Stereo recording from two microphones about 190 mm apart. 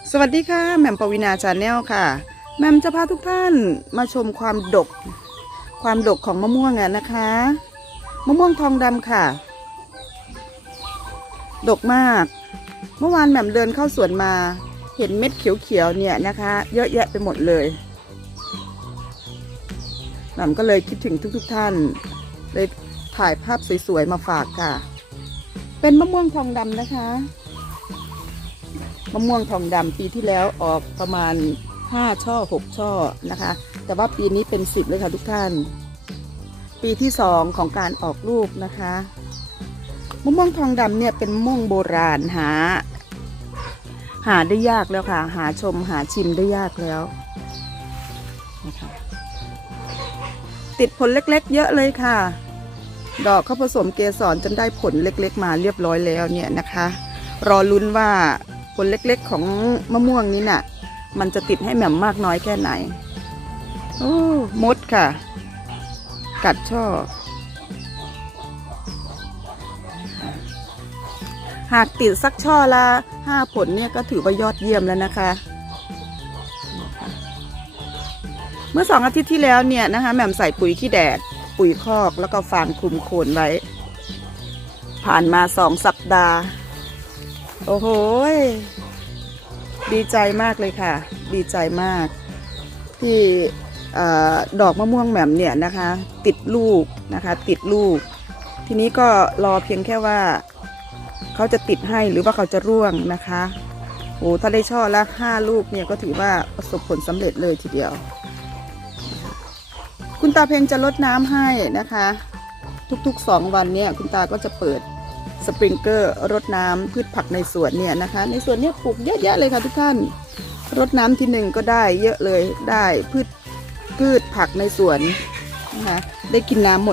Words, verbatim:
สวัสดีค่ะแหม่มปวีณาชาแนลค่ะแหม่มจะพาทุกท่านมาชมความดกความดกของมะม่วงอ่ะนะคะมะม่วงทองดำค่ะดกมากเมื่อวานแหม่มเดินเข้าสวนมาเห็นเม็ดเขียวๆเนี่ยนะคะเยอะแยะไปหมดเลยแหม่มก็เลยคิดถึงทุกๆท่านเลยถ่ายภาพสวยๆมาฝากค่ะเป็นมะม่วงทองดำนะคะมะม่วงทองดำปีที่แล้วออกประมาณห้าช่อหกช่อนะคะแต่ว่าปีนี้เป็นสิบเลยค่ะทุกท่านปีที่สองของการออกลูกนะคะมะม่วงทองดำเนี่ยเป็นมะม่วงโบราณหาหาได้ยากแล้วค่ะหาชมหาชิมได้ยากแล้วนะคะติดผลเล็กๆเยอะเลยค่ะดอกเขาผสมเกสรจนได้ผลเล็กๆมาเรียบร้อยแล้วเนี่ยนะคะรอลุ้นว่าผลเล็กๆของมะม่วงนี้น่ะมันจะติดให้แหม่มมากน้อยแค่ไหนโอ้มดค่ะกัดช่อหากติดสักช่อละห้าผลเนี่ยก็ถือว่ายอดเยี่ยมแล้วนะคะเมื่อสองอาทิตย์ที่แล้วเนี่ยนะคะแหม่มใส่ปุ๋ยขี้แดดปุ๋ยคอกแล้วก็ฟางคลุมโคนไว้ผ่านมาสองสัปดาห์โอ้โหดีใจมากเลยค่ะดีใจมากที่ดอกมะม่วงแหม่มเนี่ยนะคะติดลูกนะคะติดลูกทีนี้ก็รอเพียงแค่ว่าเขาจะติดให้หรือว่าเขาจะร่วงนะคะโอ้ถ้าได้ช่อละห้าลูกเนี่ยก็ถือว่าประสบผลสำเร็จเลยทีเดียวคุณตาเพ็งจะลดน้ำให้นะคะทุกๆสองวันเนี่ยคุณตาก็จะเปิดสปริงเกอร์รดน้ำพืชผักในสวนเนี่ยนะคะในสวนเนี่ยปลูกเยอะแยะเลยค่ะทุกท่านรดน้ำทีหนึ่งก็ได้เยอะเลยได้พืชพืชผักในสวนนะคะได้กินน้ำหมด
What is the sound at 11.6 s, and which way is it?
Speech, 20° left (ahead or behind).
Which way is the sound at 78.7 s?
10° left (ahead or behind).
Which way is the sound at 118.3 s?
30° left (ahead or behind).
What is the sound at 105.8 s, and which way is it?
Speech, 15° left (ahead or behind).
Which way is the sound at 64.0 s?
Centre (ahead or behind).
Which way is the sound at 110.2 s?
15° left (ahead or behind).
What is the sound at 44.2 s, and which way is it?
Speech, 5° left (ahead or behind).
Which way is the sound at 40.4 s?
20° left (ahead or behind).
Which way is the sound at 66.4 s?
10° left (ahead or behind).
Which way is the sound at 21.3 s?
20° left (ahead or behind).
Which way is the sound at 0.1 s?
5° left (ahead or behind).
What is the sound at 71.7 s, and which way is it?
Speech, 15° left (ahead or behind).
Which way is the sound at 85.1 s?
10° left (ahead or behind).